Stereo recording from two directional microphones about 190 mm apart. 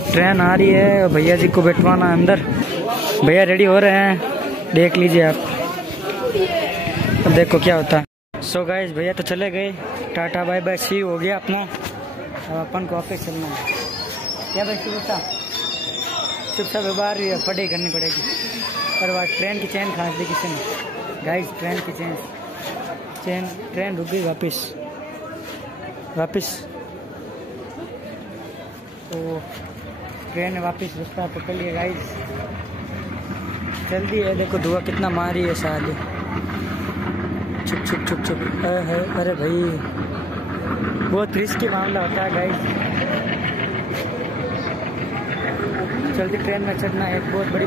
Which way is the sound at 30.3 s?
10° right (ahead or behind).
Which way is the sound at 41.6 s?
25° right (ahead or behind).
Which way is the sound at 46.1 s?
10° right (ahead or behind).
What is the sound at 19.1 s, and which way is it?
Speech, 10° right (ahead or behind).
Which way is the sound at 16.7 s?
Centre (ahead or behind).